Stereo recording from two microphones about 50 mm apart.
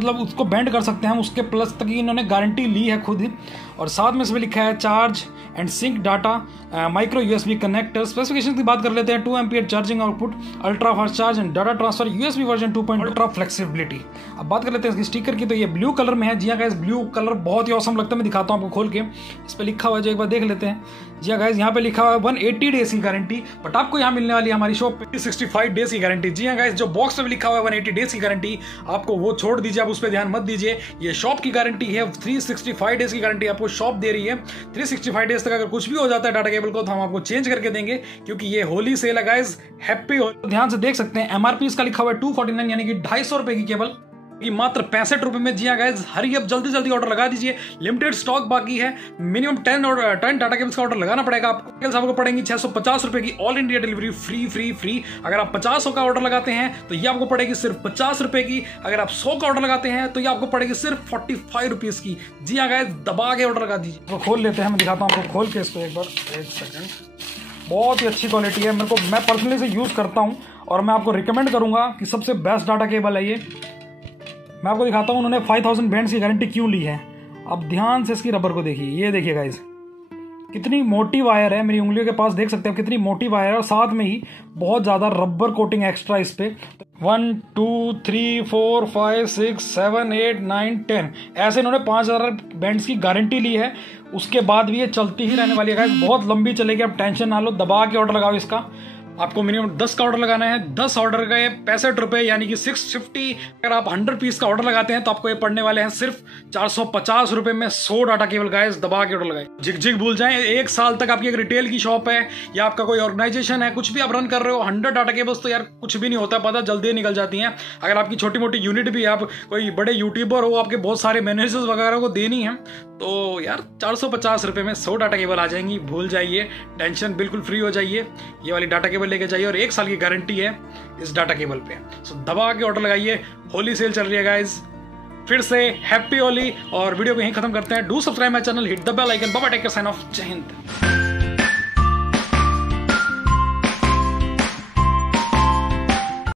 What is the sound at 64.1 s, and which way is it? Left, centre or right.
Speech, left.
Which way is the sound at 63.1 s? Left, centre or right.
Centre.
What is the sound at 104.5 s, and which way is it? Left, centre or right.
A man's voice, left.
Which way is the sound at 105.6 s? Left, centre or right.
Left.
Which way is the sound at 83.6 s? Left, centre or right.
Left.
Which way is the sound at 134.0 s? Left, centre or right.
Left.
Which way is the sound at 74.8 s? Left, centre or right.
Left.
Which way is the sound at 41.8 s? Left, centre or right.
Centre.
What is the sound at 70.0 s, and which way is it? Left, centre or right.
A man's voice, left.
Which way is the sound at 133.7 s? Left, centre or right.
Left.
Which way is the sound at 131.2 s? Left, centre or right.
Left.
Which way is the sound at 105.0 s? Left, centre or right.
Left.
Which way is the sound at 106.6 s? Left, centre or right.
Left.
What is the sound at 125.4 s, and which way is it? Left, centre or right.
Speech, left.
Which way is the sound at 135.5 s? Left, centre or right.
Left.